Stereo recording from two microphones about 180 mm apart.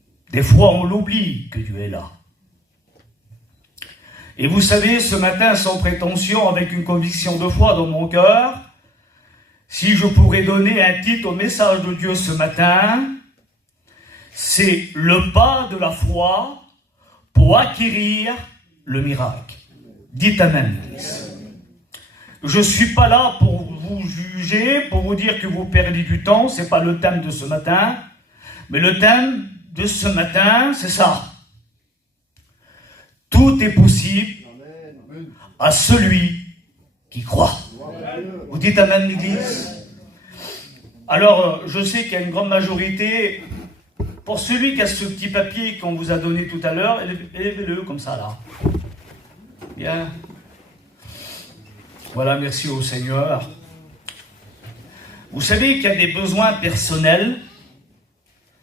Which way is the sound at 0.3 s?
15° left (ahead or behind).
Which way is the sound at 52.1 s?
15° left (ahead or behind).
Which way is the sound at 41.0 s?
15° left (ahead or behind).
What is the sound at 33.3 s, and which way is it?
Music, 15° left (ahead or behind).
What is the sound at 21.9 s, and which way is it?
A man's voice, 15° left (ahead or behind).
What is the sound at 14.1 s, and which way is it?
A man's voice, 15° left (ahead or behind).